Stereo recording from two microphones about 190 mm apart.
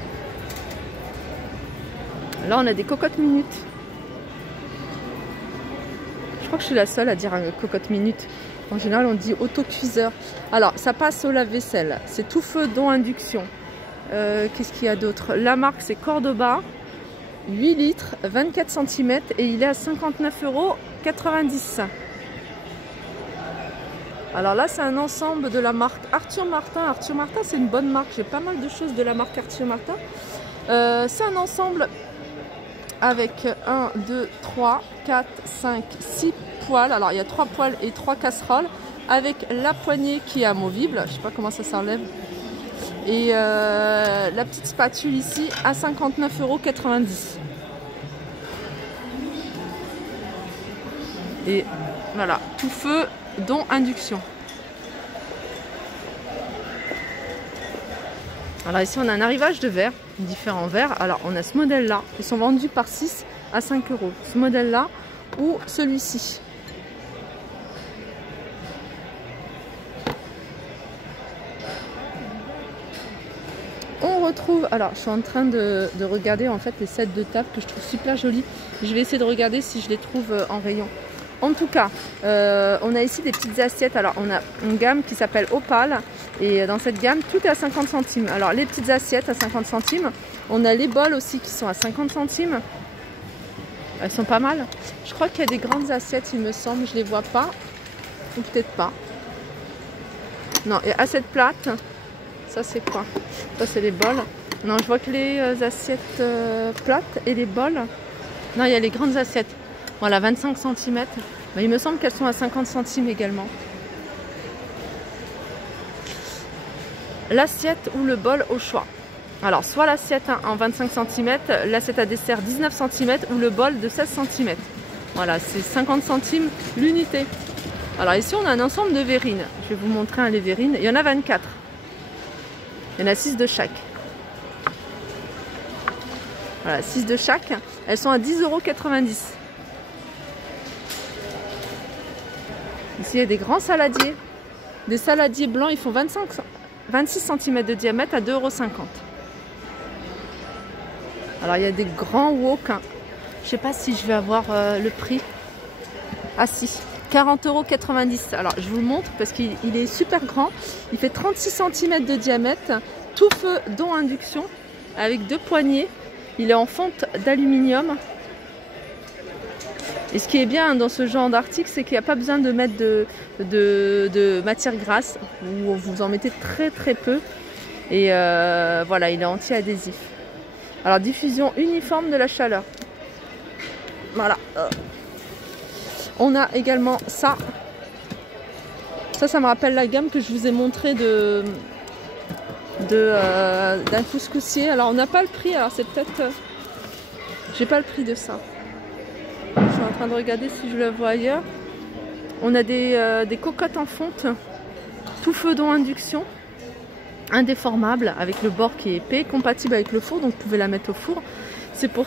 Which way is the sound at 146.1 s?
10° right (ahead or behind).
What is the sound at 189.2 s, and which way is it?
A woman's voice, 15° right (ahead or behind).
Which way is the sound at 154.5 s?
5° right (ahead or behind).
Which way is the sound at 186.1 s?
20° right (ahead or behind).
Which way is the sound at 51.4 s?
10° right (ahead or behind).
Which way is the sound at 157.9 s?
10° left (ahead or behind).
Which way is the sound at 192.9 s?
10° right (ahead or behind).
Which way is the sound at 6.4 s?
10° right (ahead or behind).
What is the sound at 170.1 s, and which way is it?
Speech, 5° right (ahead or behind).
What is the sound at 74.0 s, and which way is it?
Speech, 20° right (ahead or behind).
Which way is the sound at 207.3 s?
10° right (ahead or behind).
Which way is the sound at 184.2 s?
15° right (ahead or behind).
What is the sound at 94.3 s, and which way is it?
Speech, 10° right (ahead or behind).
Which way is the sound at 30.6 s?
20° right (ahead or behind).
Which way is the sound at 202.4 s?
10° right (ahead or behind).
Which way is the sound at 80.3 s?
15° right (ahead or behind).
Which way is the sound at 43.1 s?
20° right (ahead or behind).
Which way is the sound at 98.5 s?
15° right (ahead or behind).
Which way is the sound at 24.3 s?
10° right (ahead or behind).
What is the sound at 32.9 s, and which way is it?
Speech, 20° right (ahead or behind).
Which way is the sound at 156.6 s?
20° left (ahead or behind).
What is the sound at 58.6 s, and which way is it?
Speech, centre (ahead or behind).